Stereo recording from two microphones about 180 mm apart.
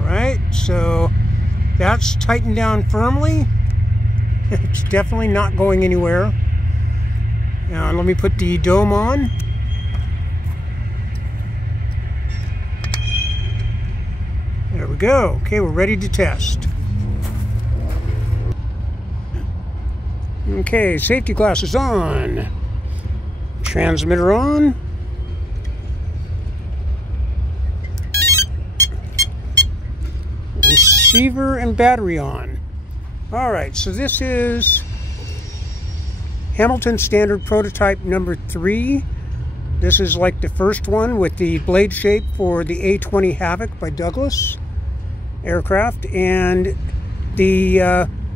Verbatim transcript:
Right, so that's tightened down firmly. It's definitely not going anywhere. Now let me put the dome on. There we go. Okay, we're ready to test. Okay, safety glasses on. Transmitter on. Receiver and battery on. Alright, so this is Hamilton Standard Prototype number three. This is like the first one with the blade shape for the A twenty Havoc by Douglas aircraft, and the uh,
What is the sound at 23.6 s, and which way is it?
Speech, 5° right (ahead or behind).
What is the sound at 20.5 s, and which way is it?
Speech, 10° left (ahead or behind).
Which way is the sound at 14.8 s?
5° left (ahead or behind).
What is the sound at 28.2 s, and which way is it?
Music, 15° left (ahead or behind).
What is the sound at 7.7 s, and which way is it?
Speech, 5° left (ahead or behind).